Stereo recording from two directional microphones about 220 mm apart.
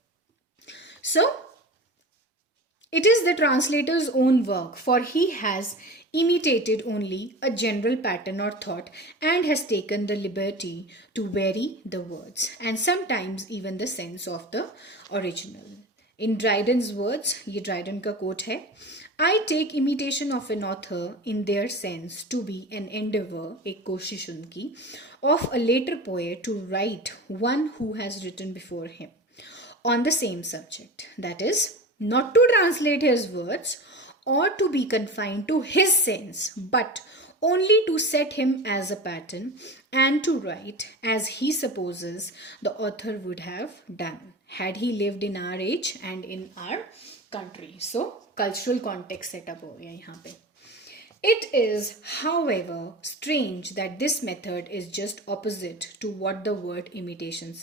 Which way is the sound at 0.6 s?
55° left (ahead or behind).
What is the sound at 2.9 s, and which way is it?
Speech, 55° left (ahead or behind).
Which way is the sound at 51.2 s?
45° left (ahead or behind).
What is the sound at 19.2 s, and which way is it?
Speech, 50° left (ahead or behind).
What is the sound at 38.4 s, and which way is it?
A woman's voice, 50° left (ahead or behind).